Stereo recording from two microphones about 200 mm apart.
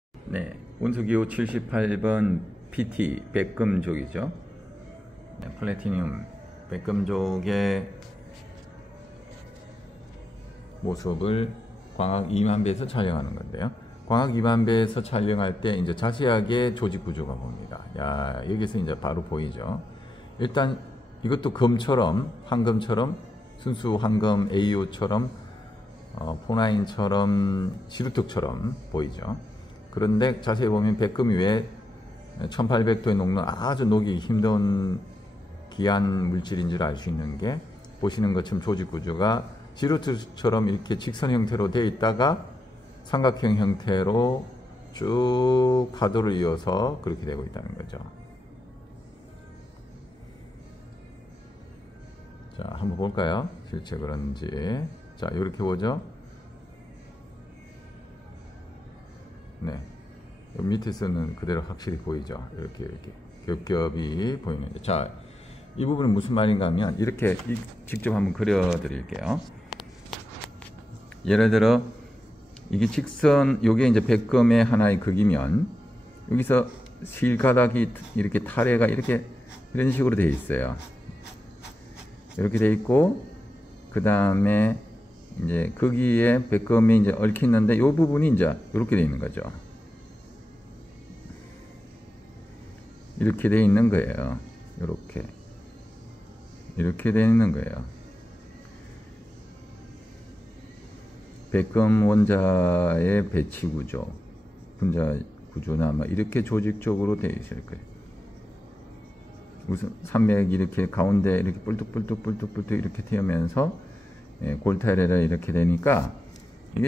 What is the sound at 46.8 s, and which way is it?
Speech, 20° left (ahead or behind).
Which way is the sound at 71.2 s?
Centre (ahead or behind).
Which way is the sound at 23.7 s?
20° left (ahead or behind).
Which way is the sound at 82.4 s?
10° left (ahead or behind).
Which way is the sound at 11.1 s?
30° left (ahead or behind).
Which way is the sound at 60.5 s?
20° left (ahead or behind).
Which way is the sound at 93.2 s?
10° left (ahead or behind).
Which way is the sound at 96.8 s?
10° left (ahead or behind).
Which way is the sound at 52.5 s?
25° left (ahead or behind).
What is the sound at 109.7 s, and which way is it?
Speech, 10° left (ahead or behind).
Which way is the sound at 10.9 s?
15° left (ahead or behind).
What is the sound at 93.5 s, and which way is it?
Speech, 10° left (ahead or behind).